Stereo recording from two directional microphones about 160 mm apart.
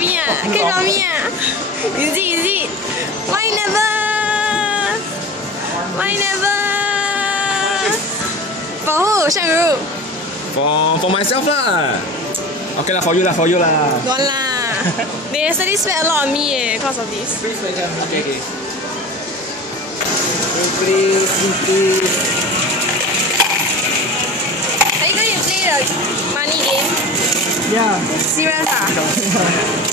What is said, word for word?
Mia, ke kau Mia? Easy, easy. Why never? Why never? For who? Shangru? For for myself lah. Okay lah, for you lah, for you lah. Don't lah. They yesterday sweat a lot on me eh, because of this. Please, okay, okay. Please, please. Are you going to play the money game? Yeah. Serious ah?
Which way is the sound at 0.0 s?
10° right (ahead or behind).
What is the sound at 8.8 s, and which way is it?
Speech, 15° right (ahead or behind).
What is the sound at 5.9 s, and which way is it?
Music, 10° right (ahead or behind).